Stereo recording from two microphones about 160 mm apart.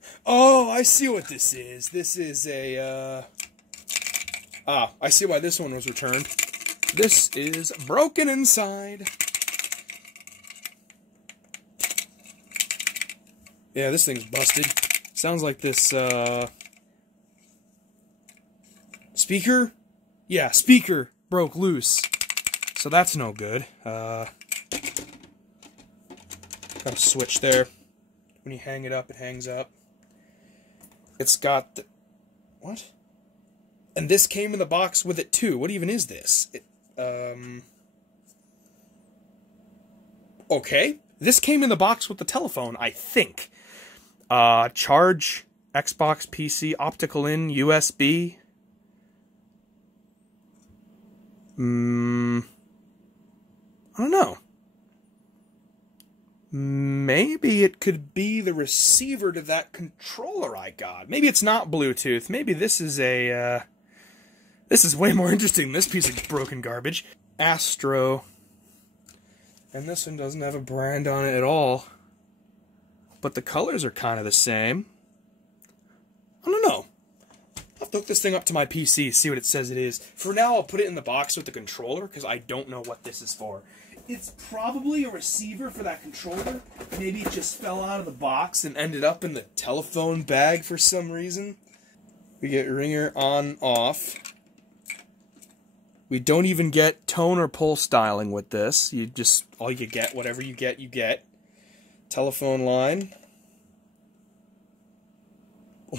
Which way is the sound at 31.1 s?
35° left (ahead or behind).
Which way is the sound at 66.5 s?
15° left (ahead or behind).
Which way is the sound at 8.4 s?
50° left (ahead or behind).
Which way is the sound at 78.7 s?
25° left (ahead or behind).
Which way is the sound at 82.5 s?
25° left (ahead or behind).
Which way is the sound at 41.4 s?
40° left (ahead or behind).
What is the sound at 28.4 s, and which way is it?
Speech, 60° left (ahead or behind).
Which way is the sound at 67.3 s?
30° left (ahead or behind).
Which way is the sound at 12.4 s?
55° left (ahead or behind).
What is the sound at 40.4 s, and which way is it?
Speech, 60° left (ahead or behind).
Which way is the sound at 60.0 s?
5° left (ahead or behind).